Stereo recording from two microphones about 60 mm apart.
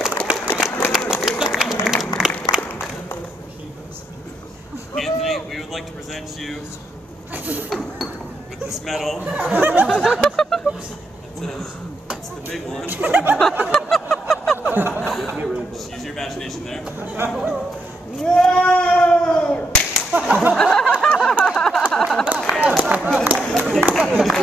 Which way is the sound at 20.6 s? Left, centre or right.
Centre.